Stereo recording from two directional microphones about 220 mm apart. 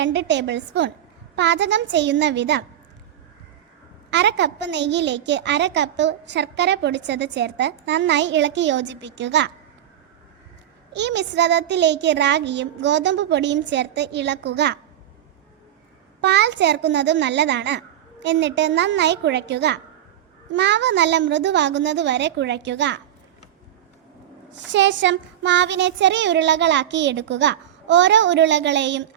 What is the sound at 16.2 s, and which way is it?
A child's voice, 50° right (ahead or behind).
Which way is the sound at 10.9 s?
50° right (ahead or behind).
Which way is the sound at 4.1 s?
55° right (ahead or behind).